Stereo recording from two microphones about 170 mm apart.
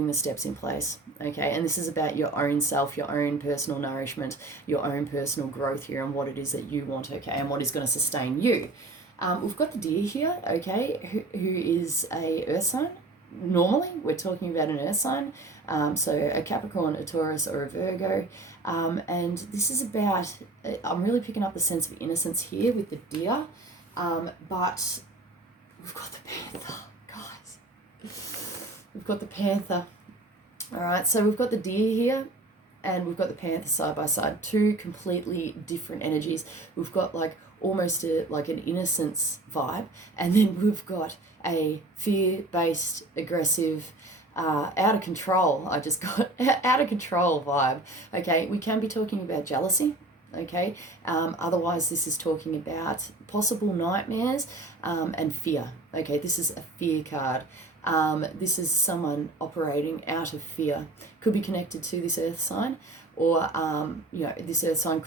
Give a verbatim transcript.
the steps in place, okay? And this is about your own self, your own personal nourishment, your own personal growth here, and what it is that you want, okay, and what is going to sustain you. Um, we've got the deer here, okay, who, who is a earth sign. Normally, we're talking about an earth sign, um, so a Capricorn, a Taurus, or a Virgo, um, and this is about, I'm really picking up the sense of innocence here with the deer, um, but we've got the panther, guys. We've got the panther. All right, so we've got the deer here, and we've got the panther side by side, two completely different energies. We've got like almost a, like an innocence vibe, and then we've got a fear-based, aggressive, uh, out of control, I just got out of control vibe, okay? We can be talking about jealousy, okay? Um, otherwise, this is talking about possible nightmares um, and fear, okay? This is a fear card. Um, this is someone operating out of fear. Could be connected to this earth sign, or, um, you know, this earth sign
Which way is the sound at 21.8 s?
15° left (ahead or behind).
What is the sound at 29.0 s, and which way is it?
Speech, 15° left (ahead or behind).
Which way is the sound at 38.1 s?
15° left (ahead or behind).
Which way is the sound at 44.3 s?
20° left (ahead or behind).